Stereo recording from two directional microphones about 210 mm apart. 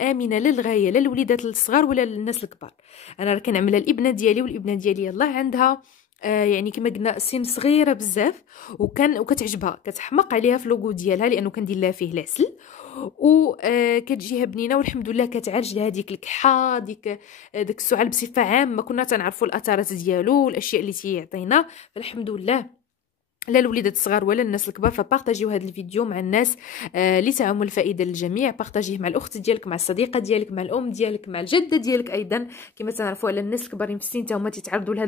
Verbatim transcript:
امنه للغايه، لا الوليدات الصغار ولا للناس الكبار. انا راه كنعملها الابنه ديالي، والابنه ديالي يلاه عندها آه يعني كما قلنا سن صغيره بزاف، وكان وكتعجبها، كتحمق عليها في اللوغو ديالها لانه كندير لها فيه العسل، وكتجيها بنينه والحمد لله كتعالج لها ديك الكحه، ديك داك السعال بصفه عامه. كنا تنعرفوا الاثارات ديالو والاشياء اللي تيعطينا، فالحمد لله لا الوليدات الصغار ولا الناس الكبار. فبارطاجيو هذا الفيديو مع الناس آه لتعم الفائده للجميع. بارطاجيه مع الاخت ديالك، مع الصديقه ديالك، مع الام ديالك، مع الجده ديالك ايضا. كما تعرفوا على الناس الكبارين في السن تا هما تيتعرضوا لهذا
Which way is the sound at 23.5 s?
40° left (ahead or behind).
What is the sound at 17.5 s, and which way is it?
Speech, 35° left (ahead or behind).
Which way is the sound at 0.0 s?
35° left (ahead or behind).